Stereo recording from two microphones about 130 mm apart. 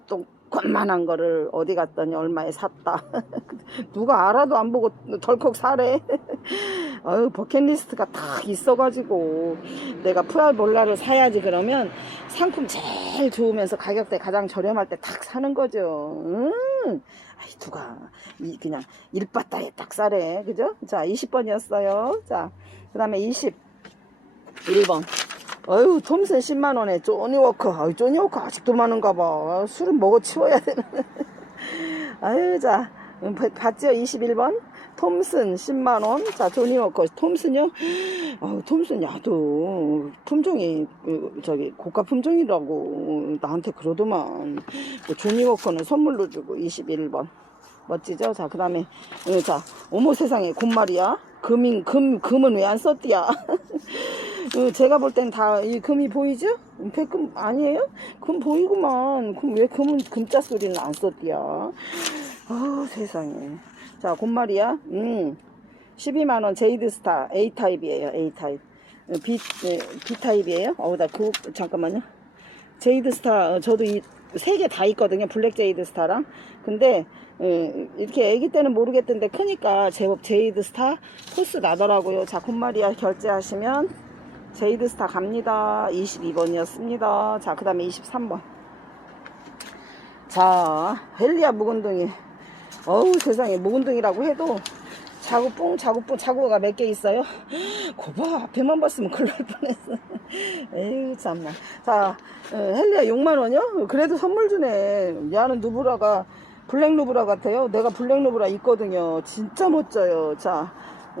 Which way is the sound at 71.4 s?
55° right (ahead or behind).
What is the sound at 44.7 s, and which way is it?
Speech, 50° right (ahead or behind).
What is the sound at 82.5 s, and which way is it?
A woman's voice, 35° right (ahead or behind).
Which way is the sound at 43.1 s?
50° right (ahead or behind).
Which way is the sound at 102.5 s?
30° right (ahead or behind).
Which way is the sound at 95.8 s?
35° right (ahead or behind).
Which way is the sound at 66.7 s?
35° right (ahead or behind).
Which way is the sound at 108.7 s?
20° right (ahead or behind).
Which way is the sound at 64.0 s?
25° right (ahead or behind).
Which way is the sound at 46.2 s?
30° right (ahead or behind).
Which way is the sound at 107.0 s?
25° right (ahead or behind).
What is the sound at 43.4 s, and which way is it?
Speech, 35° right (ahead or behind).